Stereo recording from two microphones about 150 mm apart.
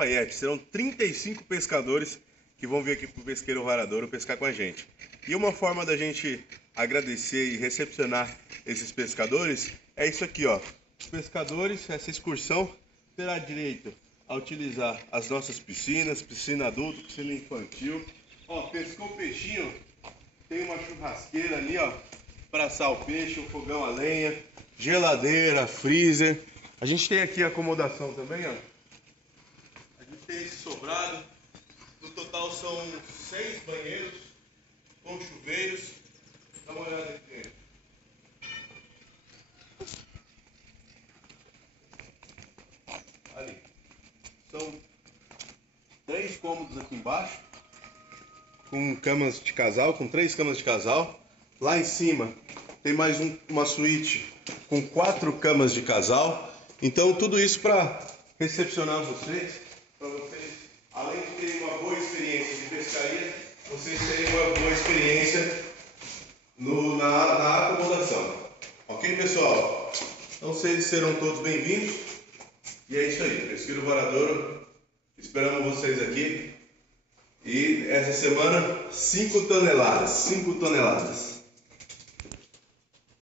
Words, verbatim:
Lafayette. Serão trinta e cinco pescadores que vão vir aqui para o Pesqueiro Varadouro pescar com a gente. E uma forma da gente agradecer e recepcionar esses pescadores é isso aqui, ó. Os pescadores, essa excursão, terá direito a utilizar as nossas piscinas, piscina adulto, piscina infantil. Ó, pescou peixinho, tem uma churrasqueira ali, ó, para assar o peixe, um fogão a lenha, geladeira, freezer. A gente tem aqui a acomodação também, ó. A gente tem esse sobrado. No total são seis banheiros com chuveiros. Dá uma olhada aqui dentro. Ali. São três cômodos aqui embaixo, com camas de casal, com três camas de casal. Lá em cima tem mais um, uma suíte com quatro camas de casal. Então tudo isso para recepcionar vocês, para vocês, além de terem uma boa experiência de pescaria, vocês terem uma boa experiência no, na, na acomodação. Ok, pessoal? Então vocês serão todos bem-vindos. E é isso aí, Pesqueiro Varadouro, esperamos vocês aqui. E essa semana, cinco toneladas, cinco toneladas.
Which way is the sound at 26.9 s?
20° right (ahead or behind).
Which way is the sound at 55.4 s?
30° left (ahead or behind).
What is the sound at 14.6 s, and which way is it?
Speech, 30° left (ahead or behind).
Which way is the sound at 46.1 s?
25° right (ahead or behind).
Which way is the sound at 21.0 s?
10° right (ahead or behind).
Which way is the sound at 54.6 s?
10° right (ahead or behind).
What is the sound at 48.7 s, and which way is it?
Speech, 40° right (ahead or behind).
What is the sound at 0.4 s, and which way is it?
Speech, 20° left (ahead or behind).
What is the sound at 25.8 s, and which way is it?
A man's voice, 40° right (ahead or behind).